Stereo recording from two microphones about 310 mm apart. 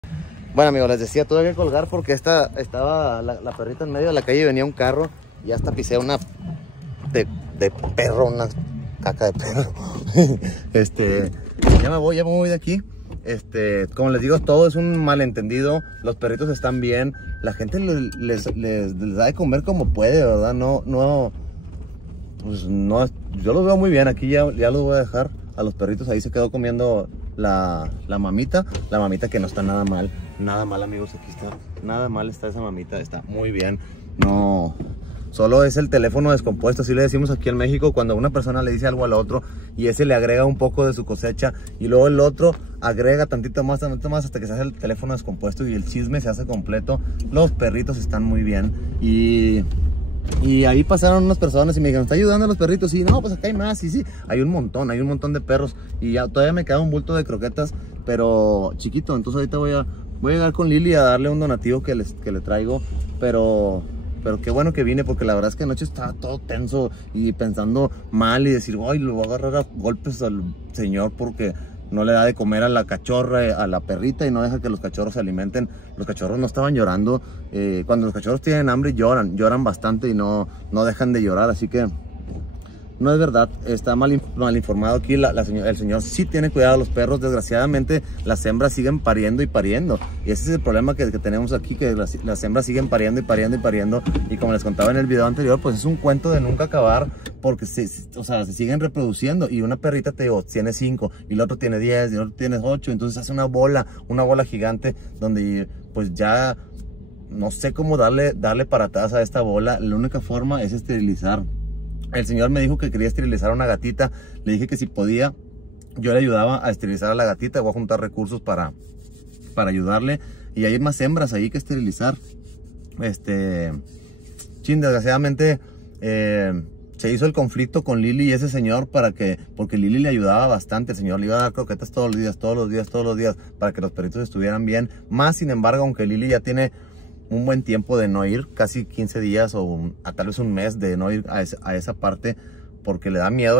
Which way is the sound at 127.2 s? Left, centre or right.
Centre.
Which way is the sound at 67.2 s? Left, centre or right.
Centre.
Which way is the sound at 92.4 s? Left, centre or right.
Centre.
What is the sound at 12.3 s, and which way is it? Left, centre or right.
Speech, centre.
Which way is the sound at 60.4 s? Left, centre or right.
Centre.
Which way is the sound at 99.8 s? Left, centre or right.
Centre.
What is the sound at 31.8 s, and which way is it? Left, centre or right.
Speech, right.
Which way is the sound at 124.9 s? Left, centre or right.
Centre.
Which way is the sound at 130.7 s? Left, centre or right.
Centre.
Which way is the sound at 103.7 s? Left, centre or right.
Centre.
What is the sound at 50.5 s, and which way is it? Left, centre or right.
Speech, centre.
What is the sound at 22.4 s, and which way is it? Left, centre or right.
Speech, centre.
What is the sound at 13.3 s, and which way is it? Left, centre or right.
Speech, centre.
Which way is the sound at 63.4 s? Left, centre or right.
Right.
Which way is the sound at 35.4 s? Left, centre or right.
Centre.